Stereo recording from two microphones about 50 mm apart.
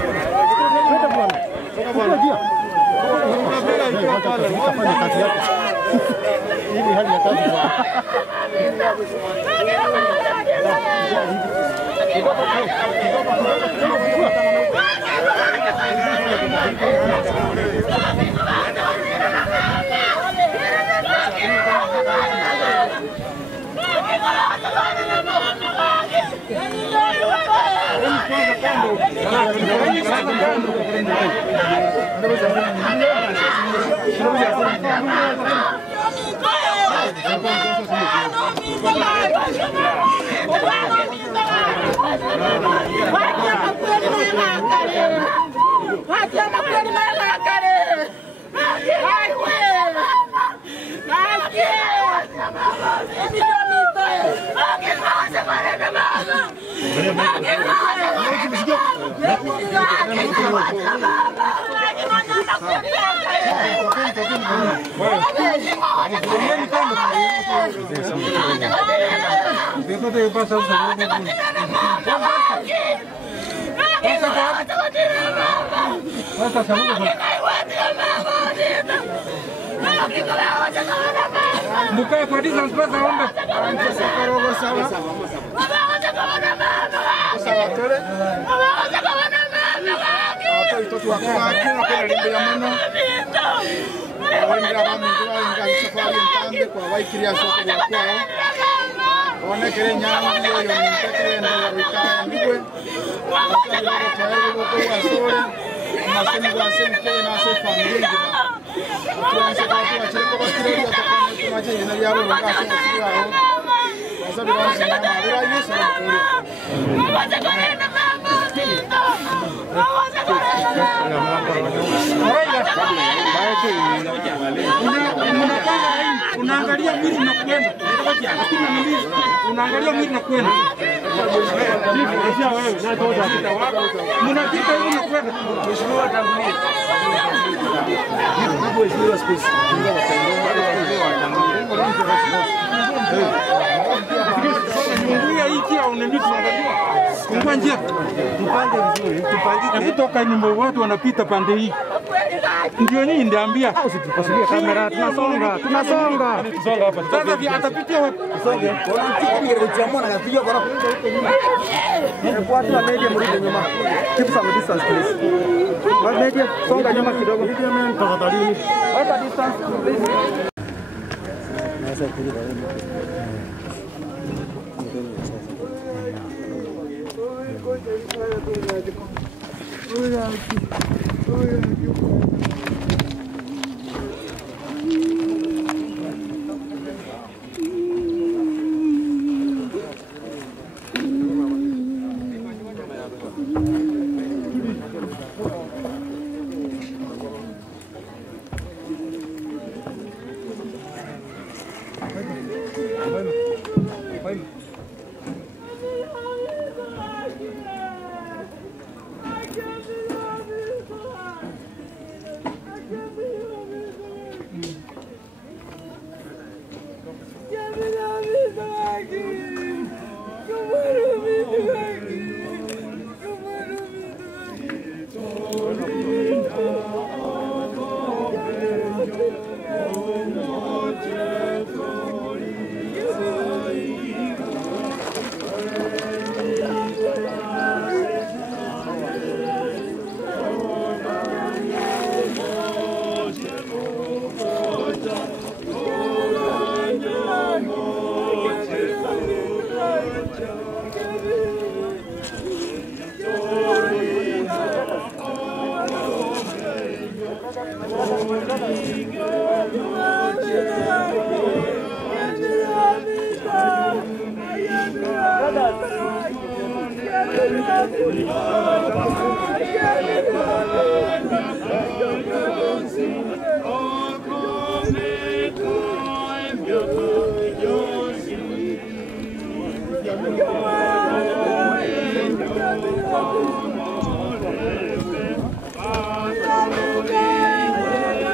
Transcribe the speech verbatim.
Buka padi sampai tahun dah. Kalau bersama. Itu tuh aku lagi nak dari yang mana? Orang yang kami itu orang yang sekolah yang tanda kau, baik kriya sokong kau. Orang keren yang dia yang minta keren yang kita yang dua. Masa dia cari dulu kau asal. Masa ni asal kau nasi family juga. Tuan sekolah tu macam kau kira dia tak pernah tu macam ini dia orang kasih kasih aku. Masa dia orang senang ada lagi senang kau. Masa kau ni nama kita. Masa kau ni nama kita. Orang yang baik tu ini. Unaangalia mimi nakwenda. Hakuna mimi. Unaangalia mimi nakwenda. Sio wewe na toza kita wako. Mnapita hivi nakwenda. Mheshimiwa tangulia. Ndio mheshimiwa space. Ndio watangulia hii kia unanipa unajua. Kungua njia. Tupande vizuri. Tupande. Kutoka nyumba watu wanapita pande hii. Ndio nini ndiambia? Usitupasulie kamera, tunasonga, tunasonga. Tunasonga hapa. Sasa vya atapitia wapi? Songe. Wanapiga uchamu na kupiga kwa huko nyuma. Kwa watu wa media mrudi nyuma. Keep some distance please. Wa media songa nyuma kidogo. Tafadhali. Weka distance please. Sasa kile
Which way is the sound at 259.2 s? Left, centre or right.
Left.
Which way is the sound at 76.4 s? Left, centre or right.
Right.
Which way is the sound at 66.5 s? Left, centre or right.
Right.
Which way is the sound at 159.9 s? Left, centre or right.
Left.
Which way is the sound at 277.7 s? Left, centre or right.
Centre.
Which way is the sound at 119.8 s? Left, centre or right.
Centre.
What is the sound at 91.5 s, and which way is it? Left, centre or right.
Speech, right.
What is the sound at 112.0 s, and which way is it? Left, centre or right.
Speech, right.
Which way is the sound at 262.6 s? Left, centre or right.
Right.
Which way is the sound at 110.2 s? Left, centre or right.
Centre.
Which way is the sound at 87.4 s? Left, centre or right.
Centre.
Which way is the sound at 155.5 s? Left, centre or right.
Right.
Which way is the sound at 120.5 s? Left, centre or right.
Right.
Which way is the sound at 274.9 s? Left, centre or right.
Centre.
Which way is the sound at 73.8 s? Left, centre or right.
Right.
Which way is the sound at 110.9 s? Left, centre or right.
Right.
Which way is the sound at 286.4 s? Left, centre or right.
Right.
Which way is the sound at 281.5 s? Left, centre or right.
Right.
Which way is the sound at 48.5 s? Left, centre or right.
Right.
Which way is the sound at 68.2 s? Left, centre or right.
Right.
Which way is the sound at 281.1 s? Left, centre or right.
Centre.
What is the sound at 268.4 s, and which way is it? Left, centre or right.
Chant, centre.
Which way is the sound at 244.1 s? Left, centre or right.
Left.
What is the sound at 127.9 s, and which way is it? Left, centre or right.
Speech, right.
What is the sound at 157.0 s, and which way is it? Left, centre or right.
Speech, right.